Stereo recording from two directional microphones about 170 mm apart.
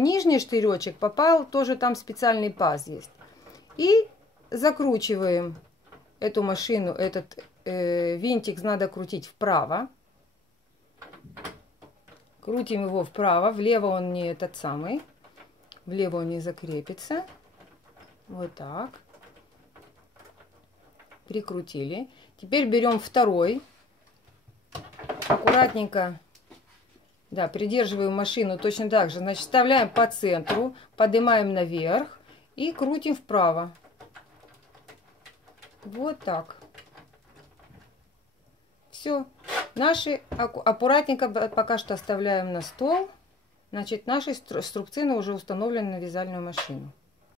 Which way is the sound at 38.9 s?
30° left (ahead or behind).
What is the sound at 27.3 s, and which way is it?
Speech, 30° left (ahead or behind).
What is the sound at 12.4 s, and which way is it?
Speech, 35° left (ahead or behind).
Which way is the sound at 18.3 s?
25° left (ahead or behind).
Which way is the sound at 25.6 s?
30° left (ahead or behind).